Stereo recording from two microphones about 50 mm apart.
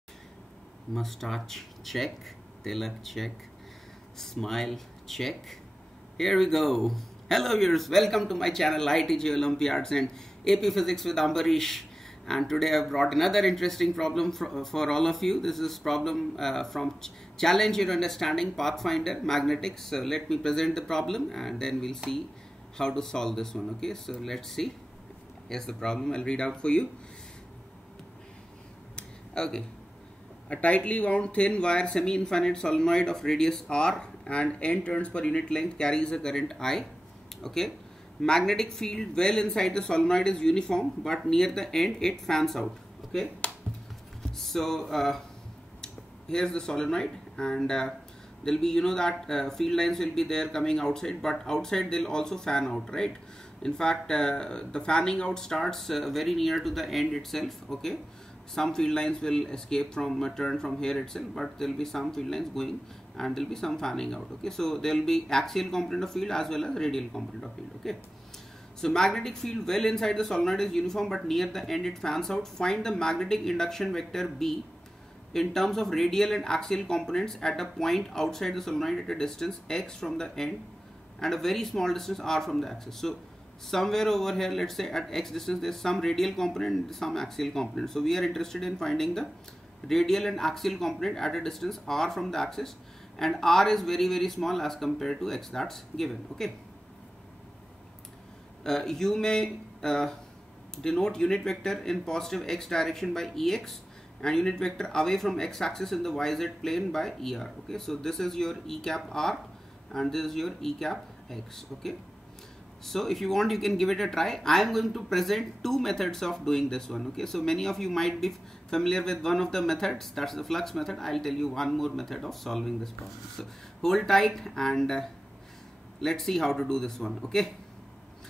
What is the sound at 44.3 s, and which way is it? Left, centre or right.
Speech, centre.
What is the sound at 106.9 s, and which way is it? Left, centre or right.
Speech, centre.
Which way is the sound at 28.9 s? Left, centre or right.
Centre.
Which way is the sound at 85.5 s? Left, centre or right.
Centre.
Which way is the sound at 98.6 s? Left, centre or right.
Centre.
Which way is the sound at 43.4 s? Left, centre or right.
Left.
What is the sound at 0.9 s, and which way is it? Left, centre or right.
Speech, centre.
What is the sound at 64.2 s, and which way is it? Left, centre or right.
Speech, centre.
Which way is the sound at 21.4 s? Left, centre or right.
Centre.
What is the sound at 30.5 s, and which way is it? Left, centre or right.
Speech, left.